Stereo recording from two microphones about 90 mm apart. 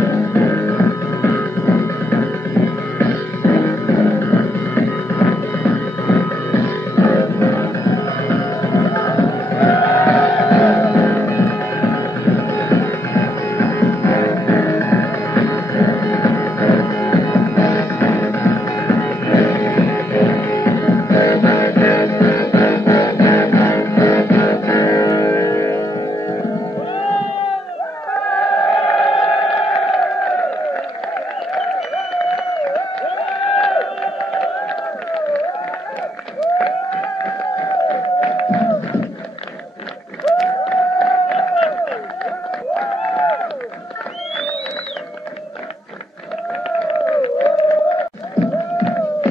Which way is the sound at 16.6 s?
35° left (ahead or behind).